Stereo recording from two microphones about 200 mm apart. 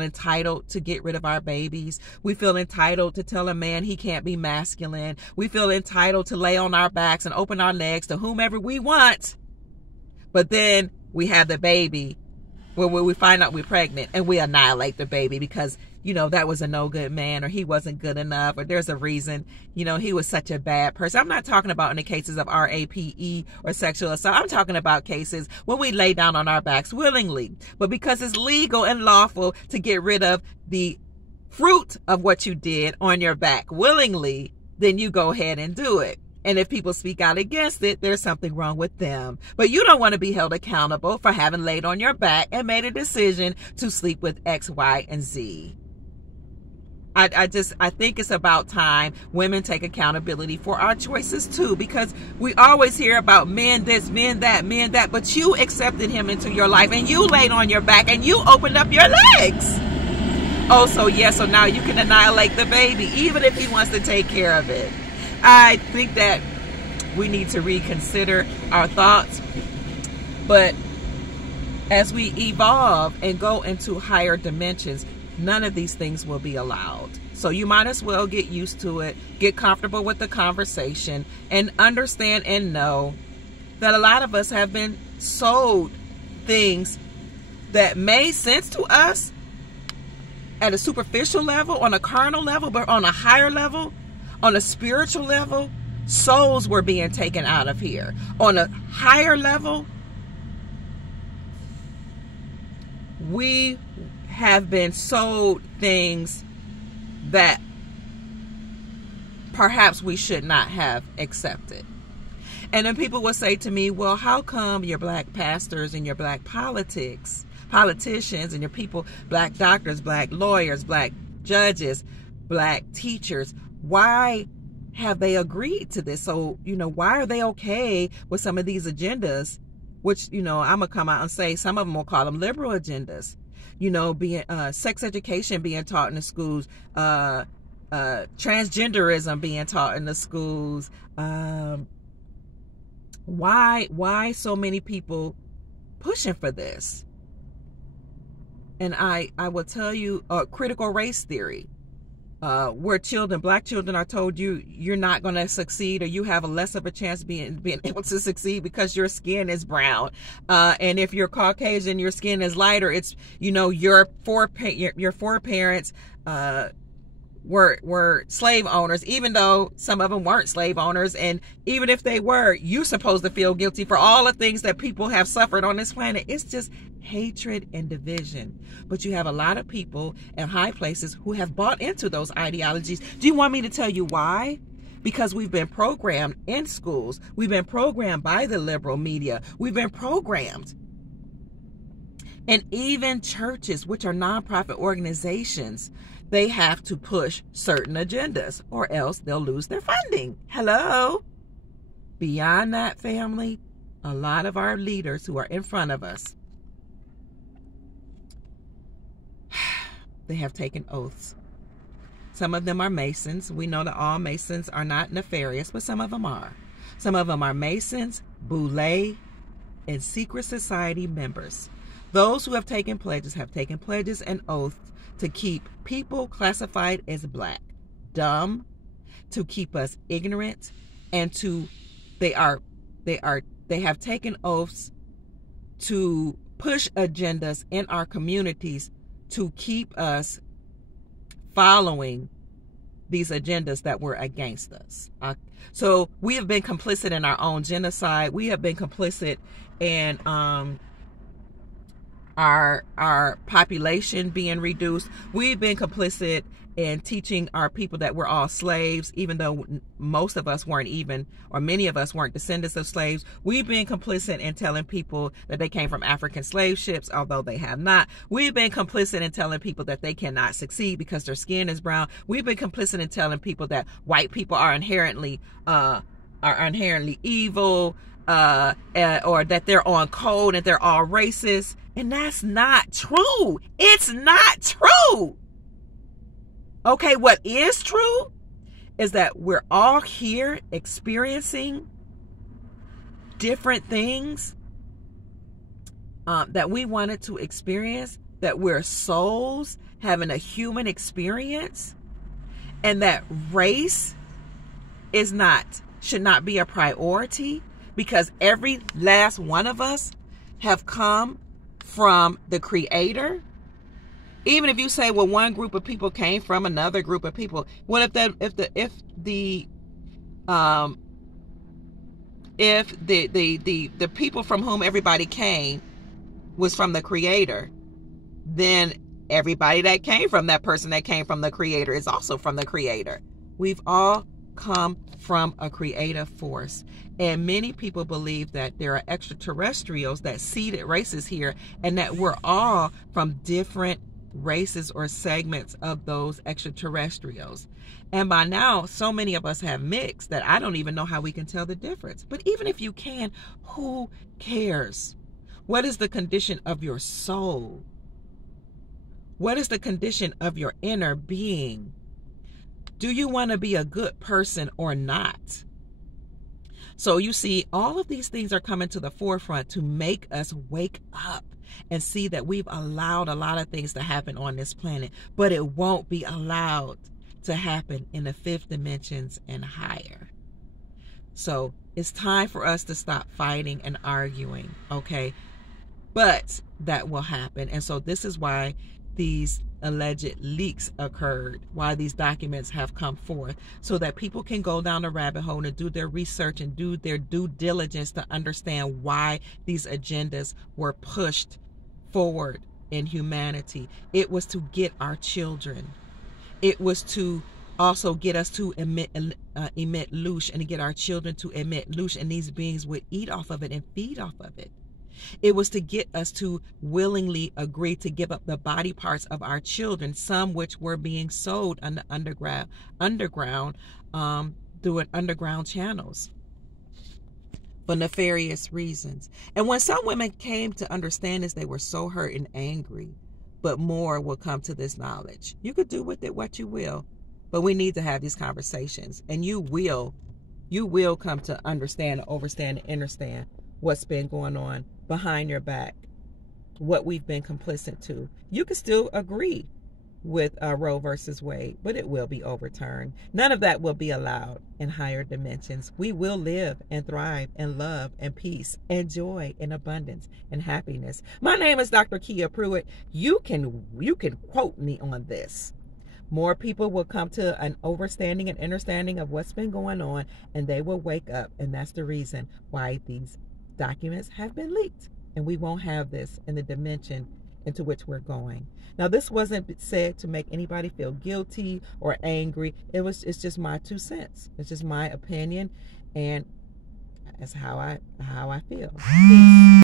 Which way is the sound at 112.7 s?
10° left (ahead or behind).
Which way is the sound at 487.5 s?
25° left (ahead or behind).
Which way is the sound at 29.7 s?
10° left (ahead or behind).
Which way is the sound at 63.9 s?
10° left (ahead or behind).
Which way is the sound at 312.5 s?
10° left (ahead or behind).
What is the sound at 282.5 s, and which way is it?
Speech, 10° left (ahead or behind).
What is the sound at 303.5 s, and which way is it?
Speech, 10° left (ahead or behind).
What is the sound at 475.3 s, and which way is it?
A man's voice, 20° left (ahead or behind).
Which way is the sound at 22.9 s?
55° left (ahead or behind).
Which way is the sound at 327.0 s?
10° left (ahead or behind).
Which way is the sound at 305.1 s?
10° left (ahead or behind).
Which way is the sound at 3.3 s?
10° left (ahead or behind).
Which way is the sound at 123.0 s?
10° left (ahead or behind).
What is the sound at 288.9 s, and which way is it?
Speech, 10° left (ahead or behind).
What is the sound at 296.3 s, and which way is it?
Speech, 10° left (ahead or behind).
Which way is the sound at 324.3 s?
10° left (ahead or behind).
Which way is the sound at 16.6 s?
10° left (ahead or behind).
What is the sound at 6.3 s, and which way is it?
Speech, 10° left (ahead or behind).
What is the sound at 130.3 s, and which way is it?
A woman's voice, 10° left (ahead or behind).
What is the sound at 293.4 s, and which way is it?
Speech, 10° left (ahead or behind).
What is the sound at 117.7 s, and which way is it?
A woman's voice, 10° left (ahead or behind).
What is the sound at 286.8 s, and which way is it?
Speech, 10° left (ahead or behind).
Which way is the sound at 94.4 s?
10° left (ahead or behind).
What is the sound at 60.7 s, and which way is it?
Speech, 10° left (ahead or behind).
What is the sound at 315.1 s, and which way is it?
Speech, 10° left (ahead or behind).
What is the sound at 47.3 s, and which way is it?
Speech, 10° left (ahead or behind).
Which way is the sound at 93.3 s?
10° left (ahead or behind).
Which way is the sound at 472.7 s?
20° left (ahead or behind).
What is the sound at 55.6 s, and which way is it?
Speech, 10° left (ahead or behind).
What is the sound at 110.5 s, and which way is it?
Speech, 10° left (ahead or behind).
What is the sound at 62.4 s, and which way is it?
Speech, 50° left (ahead or behind).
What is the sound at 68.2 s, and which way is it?
Speech, 10° left (ahead or behind).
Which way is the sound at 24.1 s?
10° left (ahead or behind).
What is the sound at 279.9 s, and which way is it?
Speech, 10° left (ahead or behind).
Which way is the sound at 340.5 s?
10° left (ahead or behind).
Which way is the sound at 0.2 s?
10° left (ahead or behind).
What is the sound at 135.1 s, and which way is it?
A woman's voice, 10° left (ahead or behind).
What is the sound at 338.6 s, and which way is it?
Speech, 10° left (ahead or behind).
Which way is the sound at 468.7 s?
20° left (ahead or behind).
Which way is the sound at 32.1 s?
10° left (ahead or behind).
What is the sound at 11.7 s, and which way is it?
Speech, 10° left (ahead or behind).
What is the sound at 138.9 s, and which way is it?
A woman's voice, 10° left (ahead or behind).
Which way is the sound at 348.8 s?
10° left (ahead or behind).